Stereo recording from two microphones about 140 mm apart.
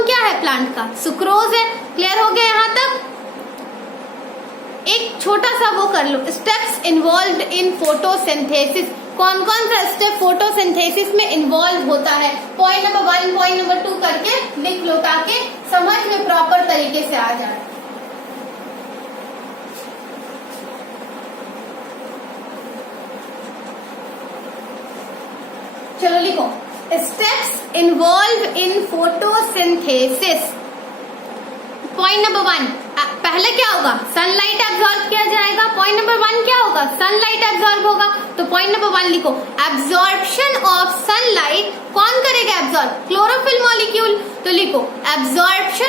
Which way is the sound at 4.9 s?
5° left (ahead or behind).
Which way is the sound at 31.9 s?
5° right (ahead or behind).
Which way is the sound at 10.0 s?
35° right (ahead or behind).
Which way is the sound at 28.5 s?
15° left (ahead or behind).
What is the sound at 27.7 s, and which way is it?
A woman's voice, 5° right (ahead or behind).